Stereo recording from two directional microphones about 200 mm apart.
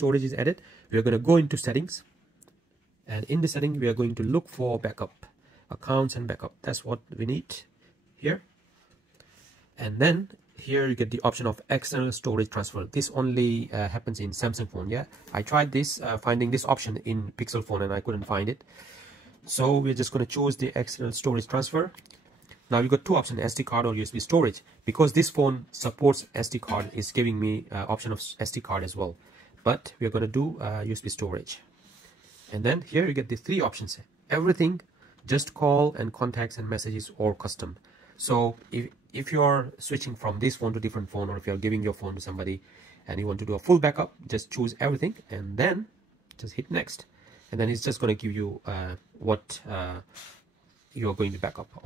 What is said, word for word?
storage is added, we are going to go into settings, and in the setting we are going to look for backup, accounts and backup. That's what we need here. And then here you get the option of external storage transfer. This only uh, happens in Samsung phone. Yeah, I tried this uh, finding this option in Pixel phone and I couldn't find it. So we're just going to choose the external storage transfer. Now you got two options, S D card or U S B storage. Because this phone supports S D card, it's giving me uh, option of S D card as well. But we're going to do uh, U S B storage. And then here you get the three options. Everything, just call and contacts and messages, or custom. So if, if you're switching from this phone to different phone, or if you're giving your phone to somebody and you want to do a full backup, just choose everything and then just hit next. And then it's just going to give you uh, what uh, you're going to back up on.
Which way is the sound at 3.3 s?
15° right (ahead or behind).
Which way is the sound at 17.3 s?
15° right (ahead or behind).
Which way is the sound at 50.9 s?
15° right (ahead or behind).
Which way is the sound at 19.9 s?
15° right (ahead or behind).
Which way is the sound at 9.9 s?
10° right (ahead or behind).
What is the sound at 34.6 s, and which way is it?
Speech, 15° right (ahead or behind).